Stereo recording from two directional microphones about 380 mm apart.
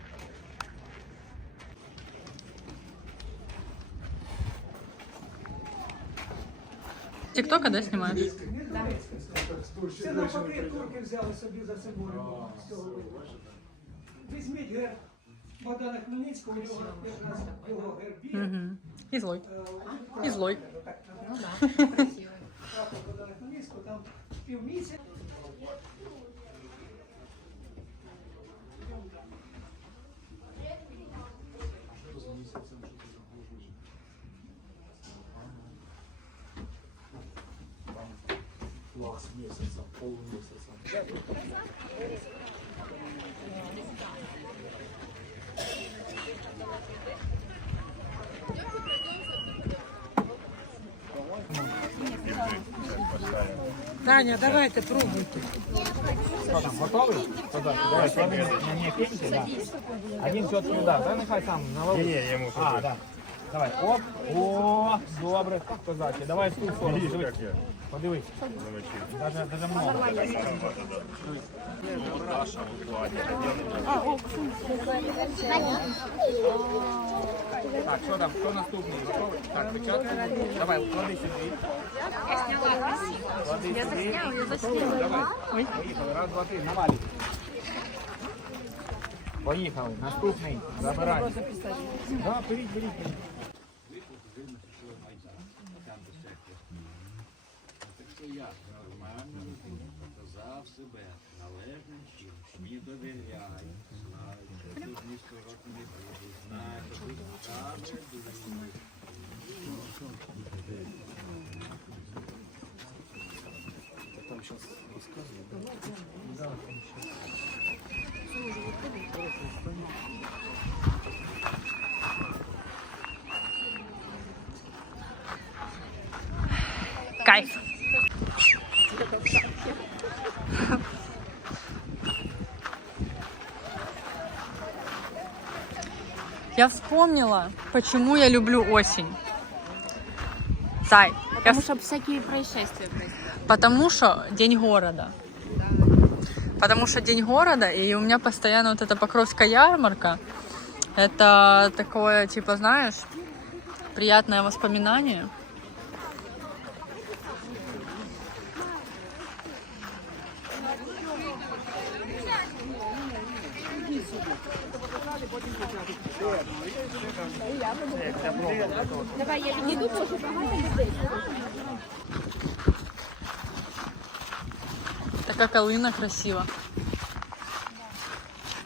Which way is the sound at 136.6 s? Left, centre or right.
Centre.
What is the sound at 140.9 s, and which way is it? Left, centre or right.
A man's voice, centre.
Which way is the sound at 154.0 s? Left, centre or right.
Centre.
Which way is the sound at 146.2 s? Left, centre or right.
Centre.